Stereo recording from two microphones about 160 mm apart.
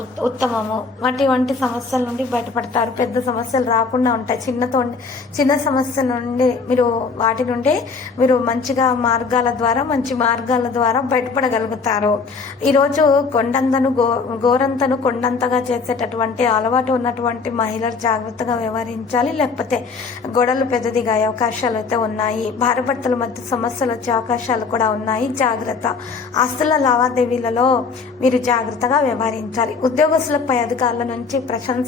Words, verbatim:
ఉత్తమము. వాటి వంటి సమస్యల నుండి బయటపడతారు. పెద్ద సమస్యలు రాకుండా ఉంటాయి. చిన్నతో చిన్న సమస్యల నుండి మీరు వాటి నుండి మీరు మంచిగా మార్గాల ద్వారా మంచి మార్గాల ద్వారా బయటపడగలుగుతారు. ఈరోజు కొండంతను గో గోరంతను కొండంతగా చేసేటటువంటి అలవాటు ఉన్నటువంటి మహిళలు జాగ్రత్తగా వ్యవహరించాలి, లేకపోతే గొడవలు పెద్దదిగా అవకాశాలు అయితే ఉన్నాయి. భార్యాభర్తల మధ్య సమస్యలు వచ్చే అవకాశాలు కూడా ఉన్నాయి. జాగ్రత్త. ఆస్తుల లావాదేవీలలో మీరు జాగ్రత్తగా వ్యవహరించాలి. ఉద్యోగస్తులపై అధికారుల నుంచి ప్రశంస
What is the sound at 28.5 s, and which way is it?
A woman's voice, 20° left (ahead or behind).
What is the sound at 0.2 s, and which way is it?
A woman's voice, centre (ahead or behind).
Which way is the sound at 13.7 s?
30° left (ahead or behind).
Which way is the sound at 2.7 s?
25° left (ahead or behind).